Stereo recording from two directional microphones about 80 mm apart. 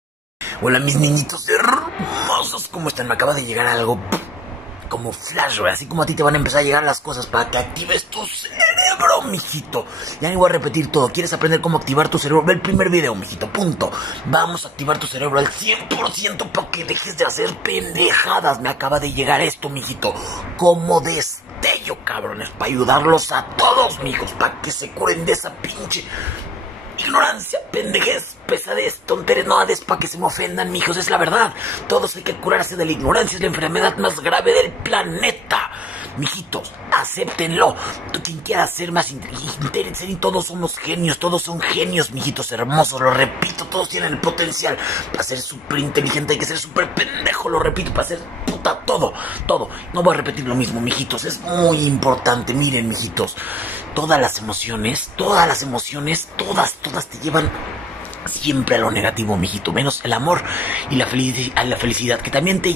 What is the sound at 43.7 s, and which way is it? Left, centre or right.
Speech, right.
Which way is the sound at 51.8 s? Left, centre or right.
Right.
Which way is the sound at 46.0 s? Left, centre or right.
Right.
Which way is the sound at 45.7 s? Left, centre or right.
Right.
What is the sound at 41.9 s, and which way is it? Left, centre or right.
Speech, right.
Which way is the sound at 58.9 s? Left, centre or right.
Right.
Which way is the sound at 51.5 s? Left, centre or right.
Right.